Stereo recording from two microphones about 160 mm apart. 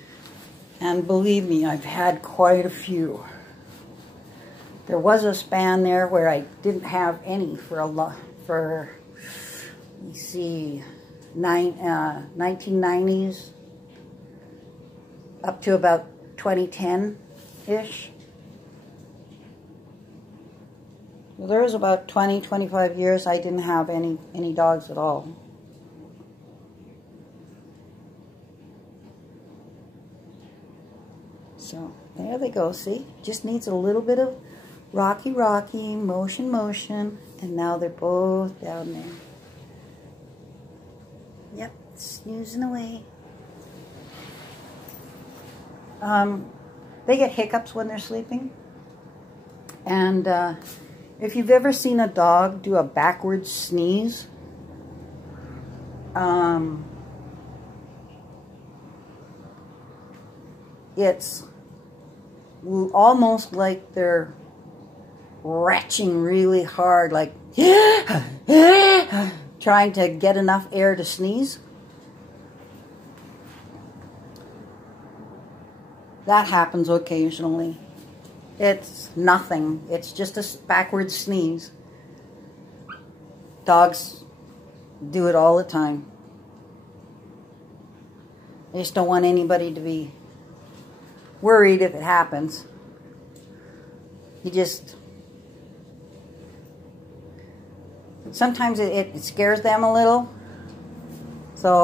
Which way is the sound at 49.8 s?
15° left (ahead or behind).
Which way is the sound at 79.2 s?
20° left (ahead or behind).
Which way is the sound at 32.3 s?
25° left (ahead or behind).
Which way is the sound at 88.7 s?
25° left (ahead or behind).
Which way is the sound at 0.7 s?
Centre (ahead or behind).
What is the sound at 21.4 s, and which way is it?
A woman's voice, 30° left (ahead or behind).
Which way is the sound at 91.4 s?
10° left (ahead or behind).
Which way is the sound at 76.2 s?
25° left (ahead or behind).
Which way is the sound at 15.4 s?
10° left (ahead or behind).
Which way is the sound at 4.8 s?
10° left (ahead or behind).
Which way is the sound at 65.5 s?
15° left (ahead or behind).